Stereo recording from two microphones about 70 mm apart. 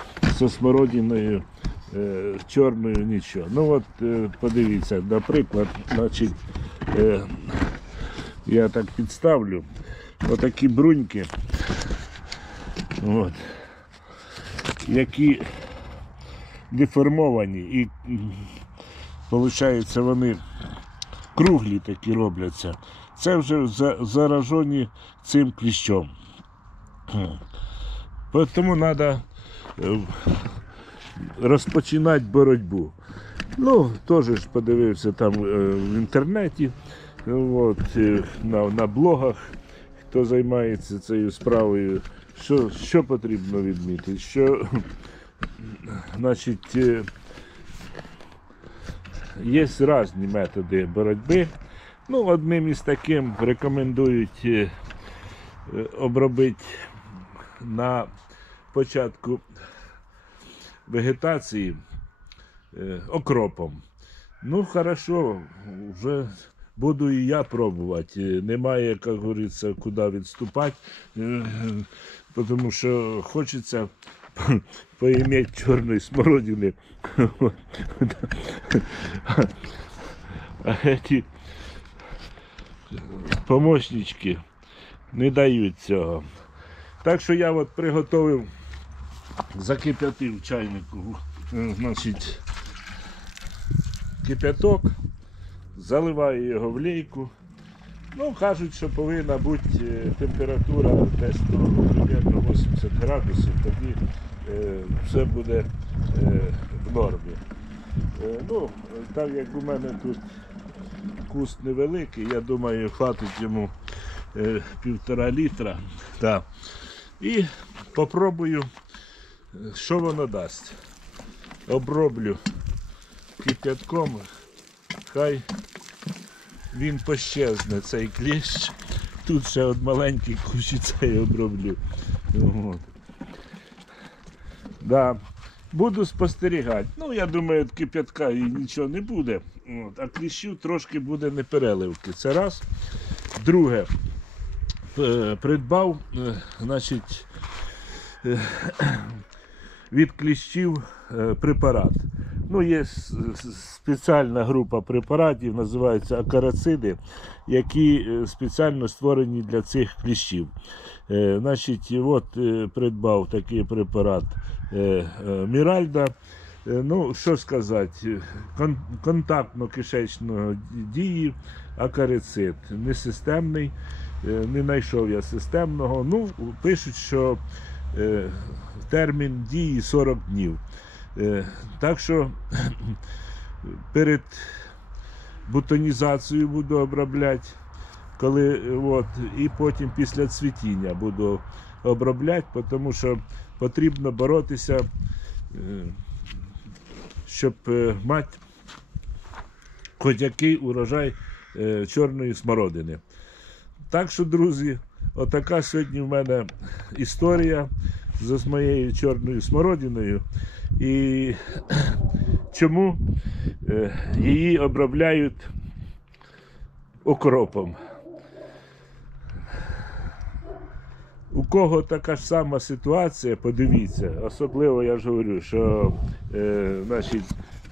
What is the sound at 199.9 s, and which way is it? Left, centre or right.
Speech, left.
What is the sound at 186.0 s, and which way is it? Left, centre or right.
Speech, left.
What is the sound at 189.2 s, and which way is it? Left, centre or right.
Speech, left.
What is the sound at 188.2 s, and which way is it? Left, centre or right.
Speech, left.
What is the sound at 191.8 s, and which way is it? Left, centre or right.
Speech, left.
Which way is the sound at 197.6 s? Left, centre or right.
Left.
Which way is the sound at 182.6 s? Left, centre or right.
Right.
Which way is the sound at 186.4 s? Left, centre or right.
Left.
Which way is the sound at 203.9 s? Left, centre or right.
Left.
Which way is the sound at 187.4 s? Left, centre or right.
Right.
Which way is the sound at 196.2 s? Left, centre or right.
Right.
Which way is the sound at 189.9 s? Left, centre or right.
Right.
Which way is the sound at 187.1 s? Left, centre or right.
Left.